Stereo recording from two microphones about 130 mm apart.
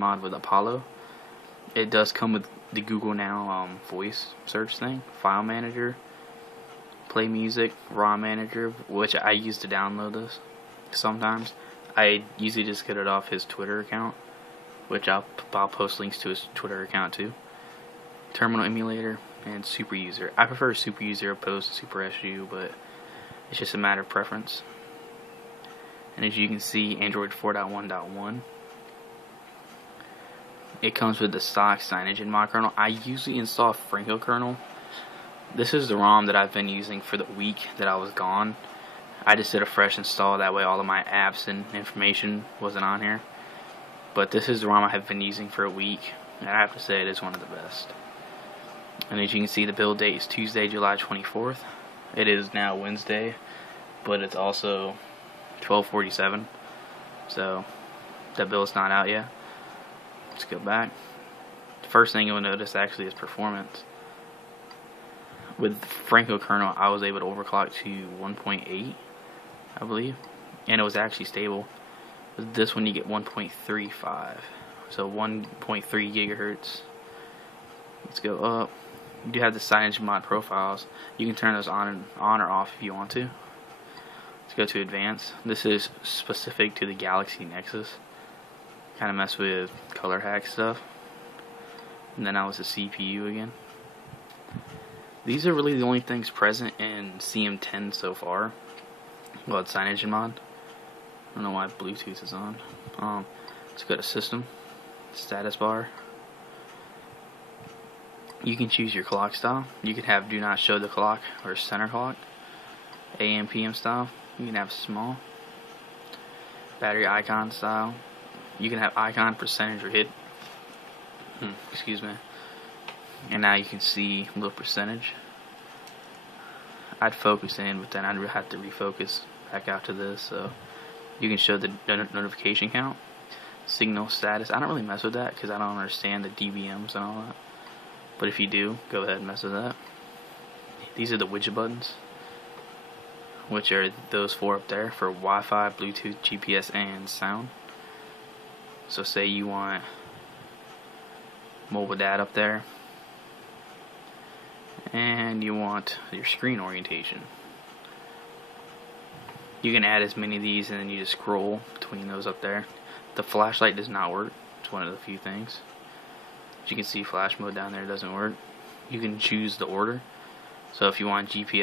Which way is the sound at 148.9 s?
25° right (ahead or behind).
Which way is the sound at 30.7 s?
25° right (ahead or behind).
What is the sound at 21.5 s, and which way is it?
Speech, 25° right (ahead or behind).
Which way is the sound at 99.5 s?
25° right (ahead or behind).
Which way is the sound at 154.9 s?
25° right (ahead or behind).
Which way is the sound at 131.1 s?
30° right (ahead or behind).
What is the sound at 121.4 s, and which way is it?
Speech, 30° right (ahead or behind).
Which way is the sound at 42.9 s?
20° right (ahead or behind).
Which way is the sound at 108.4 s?
30° right (ahead or behind).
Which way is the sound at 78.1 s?
25° right (ahead or behind).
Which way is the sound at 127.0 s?
25° right (ahead or behind).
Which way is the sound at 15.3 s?
30° right (ahead or behind).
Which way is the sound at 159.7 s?
30° right (ahead or behind).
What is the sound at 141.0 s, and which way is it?
Speech, 25° right (ahead or behind).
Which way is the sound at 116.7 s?
25° right (ahead or behind).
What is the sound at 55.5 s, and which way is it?
Speech, 20° right (ahead or behind).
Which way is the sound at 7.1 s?
25° right (ahead or behind).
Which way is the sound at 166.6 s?
30° right (ahead or behind).